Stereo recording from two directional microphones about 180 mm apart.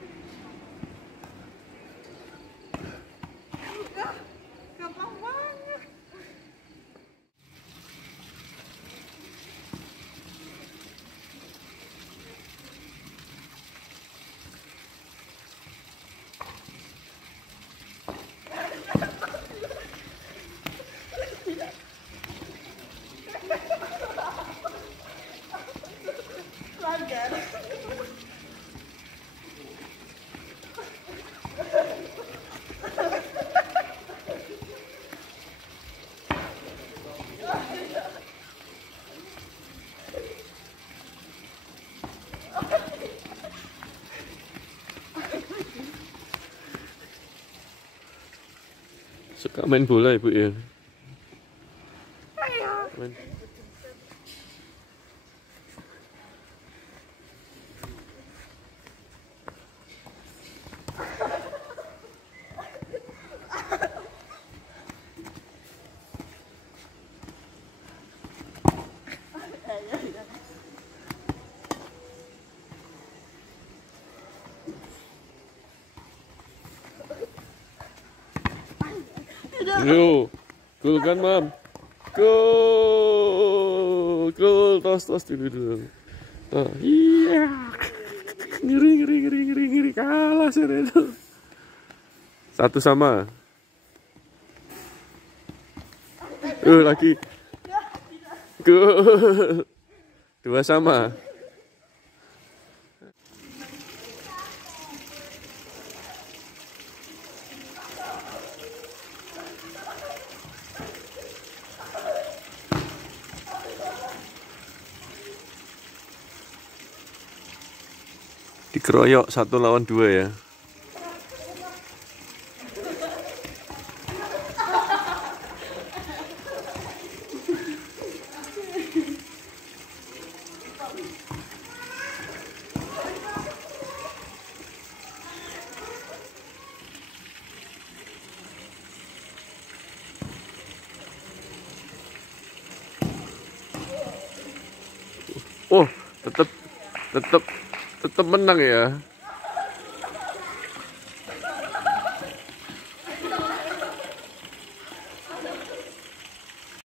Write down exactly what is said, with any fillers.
Udah, gampang banget. Lagar. Suka main bola ibu ya? Ayo. Main. Yo, cool kan mam? Cool, cool, tos tos dulu dulu. Oh, iya, ngiri ngiri ngiri ngiri ngiri kalah sih itu. Satu sama. Uh lagi. Cool. Dua sama. Dikeroyok satu lawan dua ya. Oh, tetap tetap tetap menang ya.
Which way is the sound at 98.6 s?
20° left (ahead or behind).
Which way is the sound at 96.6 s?
20° left (ahead or behind).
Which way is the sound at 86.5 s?
25° left (ahead or behind).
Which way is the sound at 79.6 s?
30° left (ahead or behind).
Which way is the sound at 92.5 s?
15° left (ahead or behind).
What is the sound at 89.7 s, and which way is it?
Speech, 20° left (ahead or behind).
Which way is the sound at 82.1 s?
20° left (ahead or behind).